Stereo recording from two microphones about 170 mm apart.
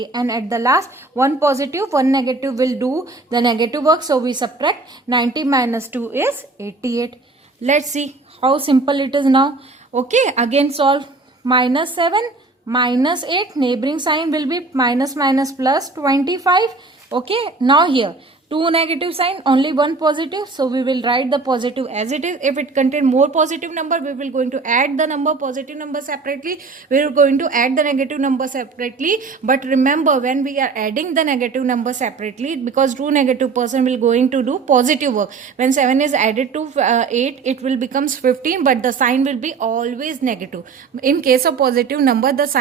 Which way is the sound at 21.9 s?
40° right (ahead or behind).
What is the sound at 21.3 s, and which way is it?
A woman's voice, 25° right (ahead or behind).